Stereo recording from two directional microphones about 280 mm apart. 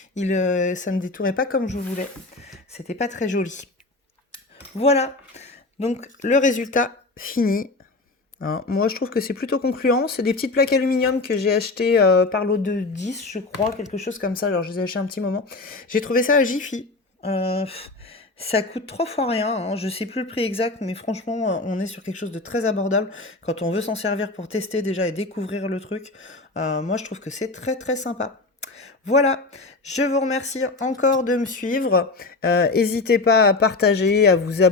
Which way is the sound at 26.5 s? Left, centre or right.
Left.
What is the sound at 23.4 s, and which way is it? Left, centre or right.
Speech, left.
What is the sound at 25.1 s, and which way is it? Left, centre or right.
Speech, left.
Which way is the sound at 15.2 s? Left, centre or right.
Left.